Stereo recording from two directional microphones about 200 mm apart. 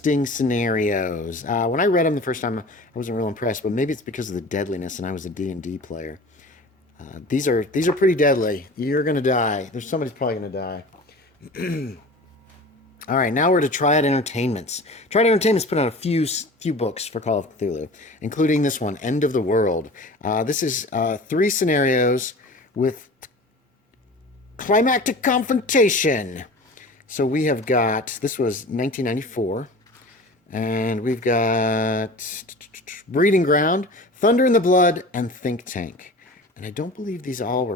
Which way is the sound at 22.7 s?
40° left (ahead or behind).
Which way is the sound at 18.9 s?
40° left (ahead or behind).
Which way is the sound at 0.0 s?
40° left (ahead or behind).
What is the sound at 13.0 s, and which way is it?
Speech, 45° left (ahead or behind).